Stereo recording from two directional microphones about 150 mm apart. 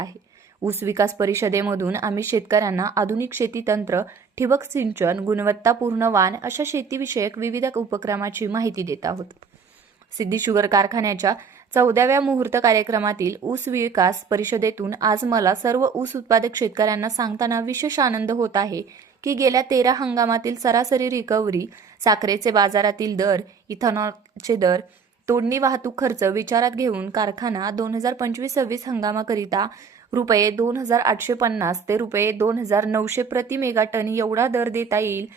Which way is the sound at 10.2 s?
20° right (ahead or behind).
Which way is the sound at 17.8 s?
25° right (ahead or behind).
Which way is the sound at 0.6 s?
15° right (ahead or behind).